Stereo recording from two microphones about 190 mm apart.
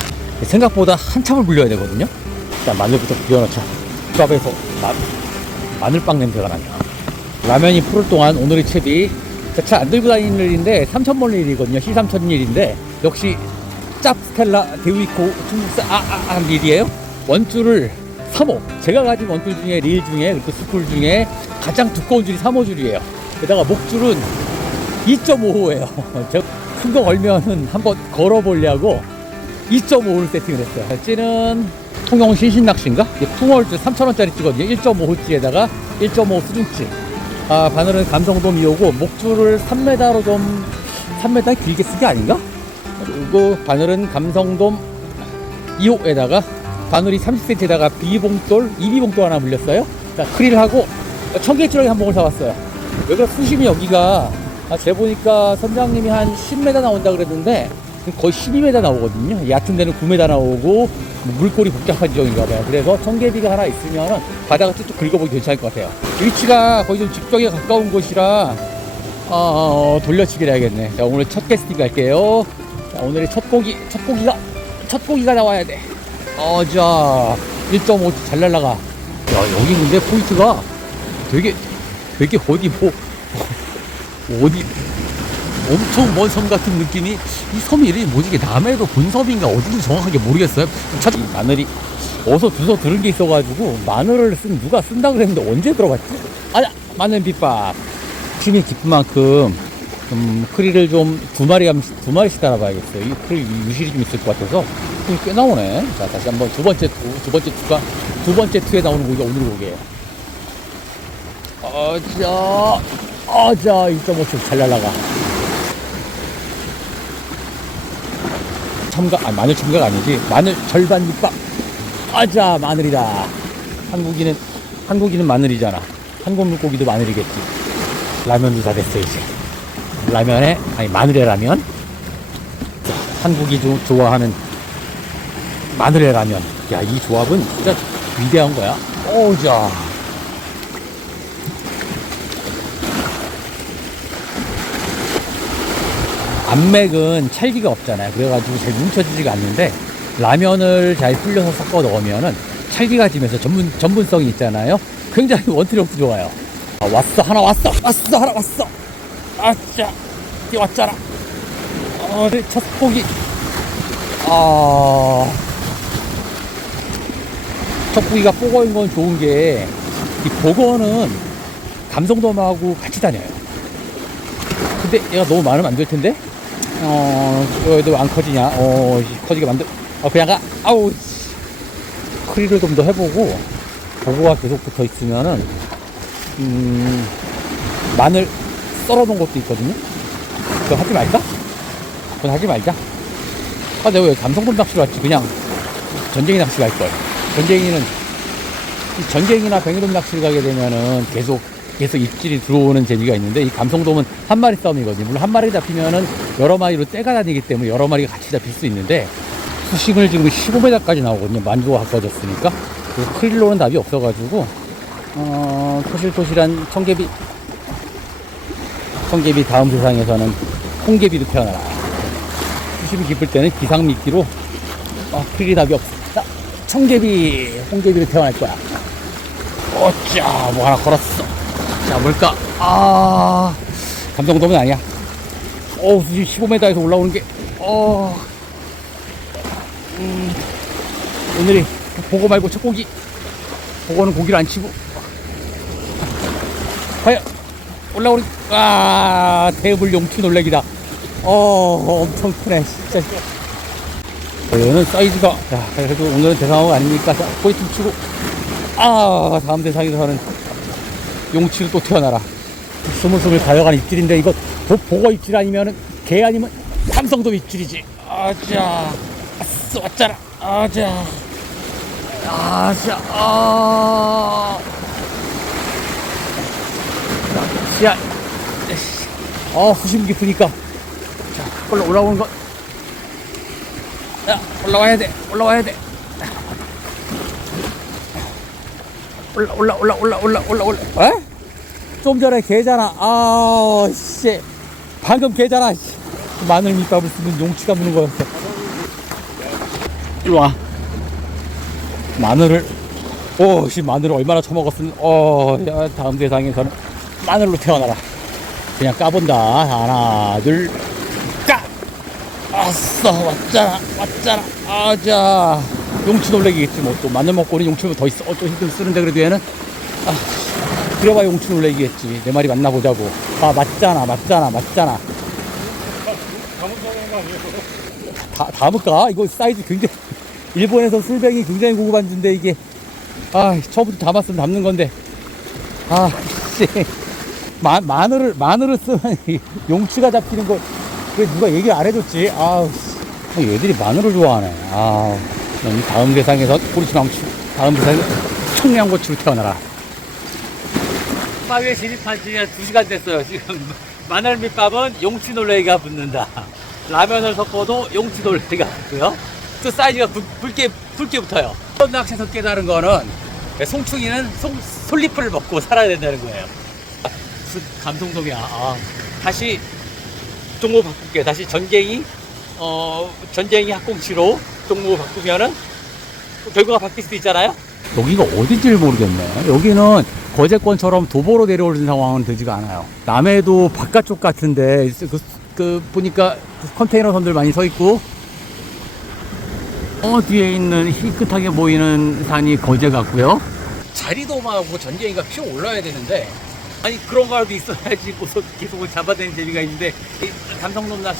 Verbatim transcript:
생각보다 한참을 불려야 되거든요. 일단 마늘부터 비워놓자. 집밥에서 마, 마늘빵 냄새가 나냐. 라면이 푸를 동안 오늘의 채비, 잘 안 들고 다니는 일인데 삼천 번 일이거든요. 시 삼천 일인데 역시 짭 스텔라 데위코 중국산 아아아 릴이에요. 원줄을 삼 호, 제가 가진 원줄 중에 릴 중에 그 스풀 중에 가장 두꺼운 줄이 삼 호 줄이에요. 게다가 목줄은 이 점 오 호예요. 제가 큰 거 걸면은 한번 걸어보려고 이 점 오 호를 세팅을 했어요. 찌는 통영 신신낚시인가? 풍월줄 삼천 원짜리 찌거든요. 일 점 오 호찌에다가 일 점 오 호 수중찌. 아, 바늘은 감성돔 이 호고 목줄을 삼 미터로 좀 삼 미터 길게 쓴 게 아닌가? 그리고 바늘은 감성돔 이 호에다가 바늘이 삼십 센티미터에다가 비봉돌, 이비봉돌 하나 물렸어요. 자, 크릴하고 청개찌렁이 한 봉을 사왔어요. 여기가 수심이 여기가 아, 제 보니까 선장님이 한 십 미터 나온다 그랬는데 거의 십이 미터 나오거든요. 얕은 데는 구 미터 나오고 물골이 복잡한 지역인가 봐요. 그래서 청개비가 하나 있으면 바다가 쭉쭉 긁어보기 괜찮을 것 같아요. 위치가 거의 좀 직벽에 가까운 곳이라 어, 어, 돌려치기를 해야겠네. 자, 오늘 첫 캐스팅 갈게요. 자, 오늘의 첫 고기, 첫 고기가 첫 고기가 나와야 돼. 어, 자, 일 점 오 잘 날라가. 야, 여기 근데 포인트가 되게 되게 어디 뭐 어디 엄청 먼 섬 같은 느낌이. 이 섬 이름이 뭐지? 이게 남해도 본섬인가 어딘지 정확하게 모르겠어요. 찾... 마늘이 어서 주워 들은 게 있어가지고 마늘을 쓴 누가 쓴다 그랬는데 언제 들어봤지? 아야, 마늘 비밥. 힘이 깊은 만큼 음, 크릴을 좀 두 마리 두 마리씩 달아봐야겠어요. 이 크릴 유실이 좀 있을 것 같아서 꽤 나오네. 자, 다시 한번 두 번째 투, 두 번째 투가 두 번째 투에 나오는 고기가 오늘 고기예요. 어자, 어자, 일 점 오 초 잘 날라가. 첨가, 아, 마늘 첨가가 아니지. 마늘 절반 밑밥. 아자, 마늘이다. 한국인은, 한국인은 마늘이잖아. 한국 물고기도 마늘이겠지. 라면도 다 됐어, 이제. 라면에, 아니, 마늘의 라면. 자, 한국이 조, 좋아하는 마늘의 라면. 야, 이 조합은 진짜 위대한 거야. 오자. 암맥은 찰기가 없잖아요. 그래가지고 잘 뭉쳐지지가 않는데 라면을 잘 불려서 섞어 넣으면은 찰기가 지면서 전분, 전분성이 있잖아요. 굉장히 원투력도 좋아요. 아, 왔어, 하나 왔어, 왔어, 하나 왔어. 아짜, 뛰어왔잖아. 어, 첫 고기. 아, 첫 고기가 뽀거인 건 좋은 게 이 보거는 감성돔하고 같이 다녀요. 근데 얘가 너무 많으면 안 될 텐데. 어, 왜 안 커지냐? 어, 커지게 만들, 어, 그냥 가, 아우, 크릴을 좀 더 해보고, 보고가 계속 붙어 있으면은, 음, 마늘 썰어 놓은 것도 있거든요? 그거 하지 말까? 그건 하지 말자. 아, 내가 왜 감성돔 낚시로 왔지? 그냥 전쟁이 낚시 갈걸. 전쟁이는, 전쟁이나 뱅이돔 낚시를 가게 되면은 계속 계속 입질이 들어오는 재미가 있는데 이 감성돔은 한 마리 싸움이거든요. 물론 한 마리 잡히면은 여러 마리로 떼가 다니기 때문에 여러 마리가 같이 잡힐 수 있는데 수심을 지금 십오 미터까지 나오거든요. 만조가 가까워졌으니까. 그래서 크릴로는 답이 없어가지고 어, 토실토실한 청개비. 청개비 다음 세상에서는 홍개비로 태어나라. 수심이 깊을 때는 기상미끼로 어, 풀이 답이 없다. 청개비, 홍개비로 태어날 거야. 어짜, 뭐 하나 걸었어. 자, 뭘까? 아, 감정돔은 아니야. 어우, 수심 십오 미터에서 올라오는 게, 어, 음, 오늘이 보고 말고 첫 고기. 보고는 고기를 안 치고. 과연, 올라오는, 아, 대물 용추 놀래기다. 어, 엄청 크네, 진짜. 이거는 사이즈가, 야, 그래도 오늘은 대상어가 아닙니까? 자, 포인트 치고, 아, 다음 대상에서는 용치로 또 태어나라. 스물스물 가져간 입질인데, 이거 보고 입질 아니면은, 개 아니면 삼성돔 입질이지. 아자, 아싸, 왔잖아. 아자, 아자, 아, 자, 어, 수심 깊으니까. 자, 올라, 올라오는 거. 야, 올라와야 돼, 올라와야 돼. 올라, 올라, 올라, 올라, 올라, 올라, 올라. 에? 좀 전에 개잖아. 아, 씨. 방금 개잖아. 마늘 밑밥을 쓰는 용치가 무는 거였어. 일로 와. 마늘을, 오, 씨, 마늘을 얼마나 처먹었으면, 어, 야, 다음 세상에서는 마늘로 태어나라. 그냥 까본다. 하나, 둘, 까! 아싸, 왔잖아, 왔잖아. 아자. 용치 놀래기겠지, 뭐. 또 마늘 먹고는 용치면 더 있어. 어, 또 힘들 쓰는데, 그래도 얘는. 아, 그래봐 용치 놀래기겠지. 내 말이 맞나 보자고. 아, 맞잖아, 맞잖아, 맞잖아. 다, 담을까? 이거 사이즈 굉장히. 일본에서 술뱅이 굉장히 고급한 주인데, 이게. 아, 처음부터 담았으면 담는 건데. 아, 씨. 마, 마늘을, 마늘을 쓰면 용치가 잡히는 걸. 왜 누가 얘기를 안 해줬지? 아우, 씨. 얘들이 마늘을 좋아하네. 아우. 다음 대상에서 꼬리치망치, 다음 대상에서 청양고추로 태어나라. 밑밥에 진입한 지 한 두 시간 됐어요. 지금 마늘 밑밥은 용치 놀래기가 붙는다. 라면을 섞어도 용치 놀래기가 붙고요. 또 사이즈가 굵, 굵게, 굵게 붙어요. 이런 낚시에서 깨달은 거는 송충이는 송, 솔잎을 먹고 살아야 된다는 거예요. 감성돔이야. 아, 다시 종목 바꿀게요. 다시 전갱이, 어, 전쟁이 학꽁치로 종목을 바꾸면은 결과가 바뀔 수도 있잖아요. 여기가 어딘지를 모르겠네. 여기는 거제권처럼 도보로 내려오는 상황은 되지가 않아요. 남해도 바깥쪽 같은데 그, 그 보니까 컨테이너 선들 많이 서 있고, 어 뒤에 있는 희끗하게 보이는 산이 거제 같고요. 자리돔하고 전갱이가 피어 올라야 되는데, 아니 그런 거라도 있어야지 계속 잡아대는 재미가 있는데, 감성돔 낚시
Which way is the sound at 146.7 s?
5° left (ahead or behind).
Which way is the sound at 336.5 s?
5° right (ahead or behind).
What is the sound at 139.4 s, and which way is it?
Speech, 20° left (ahead or behind).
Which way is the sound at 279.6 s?
15° left (ahead or behind).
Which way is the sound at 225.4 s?
5° left (ahead or behind).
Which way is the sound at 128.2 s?
5° left (ahead or behind).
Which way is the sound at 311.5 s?
5° right (ahead or behind).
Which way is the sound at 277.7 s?
10° left (ahead or behind).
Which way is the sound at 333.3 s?
5° left (ahead or behind).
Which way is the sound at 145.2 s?
5° right (ahead or behind).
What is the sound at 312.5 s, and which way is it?
Speech, centre (ahead or behind).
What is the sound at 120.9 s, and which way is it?
Speech, 15° left (ahead or behind).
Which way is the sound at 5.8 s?
5° left (ahead or behind).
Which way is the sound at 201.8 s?
5° left (ahead or behind).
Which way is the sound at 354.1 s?
5° left (ahead or behind).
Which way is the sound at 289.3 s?
10° left (ahead or behind).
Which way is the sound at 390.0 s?
5° left (ahead or behind).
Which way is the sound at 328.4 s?
10° left (ahead or behind).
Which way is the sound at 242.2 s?
5° left (ahead or behind).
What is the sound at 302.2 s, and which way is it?
Speech, centre (ahead or behind).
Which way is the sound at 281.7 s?
5° left (ahead or behind).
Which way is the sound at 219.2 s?
10° left (ahead or behind).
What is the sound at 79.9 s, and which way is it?
Speech, 5° left (ahead or behind).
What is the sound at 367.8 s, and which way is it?
Speech, centre (ahead or behind).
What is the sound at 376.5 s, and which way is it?
Speech, 5° left (ahead or behind).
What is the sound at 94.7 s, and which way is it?
Speech, 10° left (ahead or behind).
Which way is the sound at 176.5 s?
5° left (ahead or behind).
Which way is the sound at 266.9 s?
Centre (ahead or behind).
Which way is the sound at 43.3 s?
Centre (ahead or behind).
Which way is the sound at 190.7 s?
5° left (ahead or behind).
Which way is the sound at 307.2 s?
10° right (ahead or behind).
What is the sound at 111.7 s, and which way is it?
Speech, 5° left (ahead or behind).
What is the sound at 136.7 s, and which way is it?
Speech, 15° left (ahead or behind).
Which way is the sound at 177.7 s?
5° left (ahead or behind).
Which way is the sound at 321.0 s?
5° left (ahead or behind).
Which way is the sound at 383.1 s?
5° left (ahead or behind).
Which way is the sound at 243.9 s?
5° left (ahead or behind).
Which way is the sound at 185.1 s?
15° left (ahead or behind).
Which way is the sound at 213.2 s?
5° left (ahead or behind).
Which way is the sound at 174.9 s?
5° left (ahead or behind).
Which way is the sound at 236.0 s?
10° left (ahead or behind).